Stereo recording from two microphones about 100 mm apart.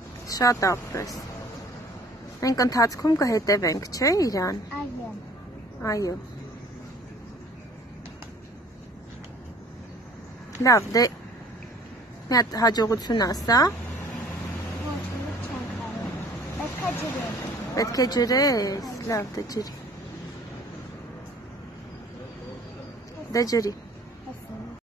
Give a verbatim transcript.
Շատ ապրես։ Մենք ընթացքում կհետևենք, չէ՞ իրան։ Այո։ Այո։ Լավ, դե մի հատ հաջողություն ասա։ Ոչ, ոչ չեմ կարող։ Պետք է ջրես։ Պետք է ջրես, լավ, դե ջրի։ Դե ջրի։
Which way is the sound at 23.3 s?
35° left (ahead or behind).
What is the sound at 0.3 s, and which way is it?
Speech, 35° left (ahead or behind).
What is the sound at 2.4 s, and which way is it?
Speech, 35° left (ahead or behind).